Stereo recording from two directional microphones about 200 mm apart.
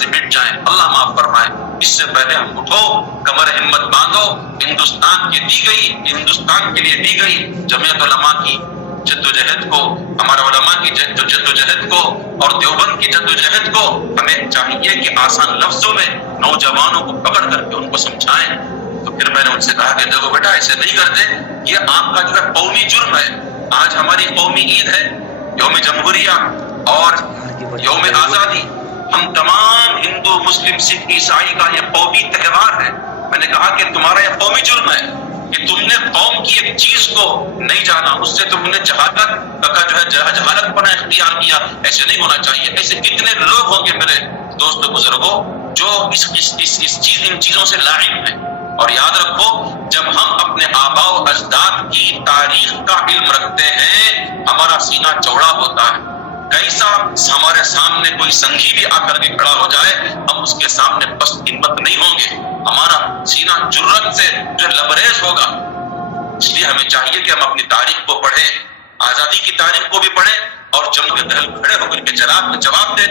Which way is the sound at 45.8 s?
60° left (ahead or behind).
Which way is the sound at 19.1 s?
50° left (ahead or behind).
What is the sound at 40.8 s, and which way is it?
Music, 60° left (ahead or behind).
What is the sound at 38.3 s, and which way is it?
A man's voice, 50° left (ahead or behind).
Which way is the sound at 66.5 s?
55° left (ahead or behind).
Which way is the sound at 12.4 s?
45° left (ahead or behind).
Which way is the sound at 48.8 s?
55° left (ahead or behind).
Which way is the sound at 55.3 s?
55° left (ahead or behind).